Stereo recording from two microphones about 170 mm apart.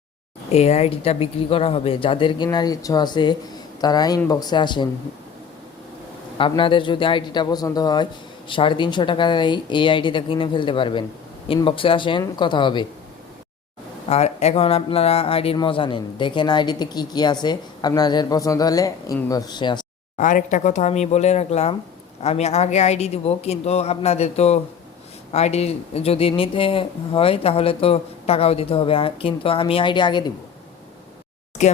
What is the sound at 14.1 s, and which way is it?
Speech, 40° left (ahead or behind).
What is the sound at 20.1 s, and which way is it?
Speech, 45° left (ahead or behind).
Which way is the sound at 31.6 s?
40° left (ahead or behind).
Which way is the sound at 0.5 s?
40° left (ahead or behind).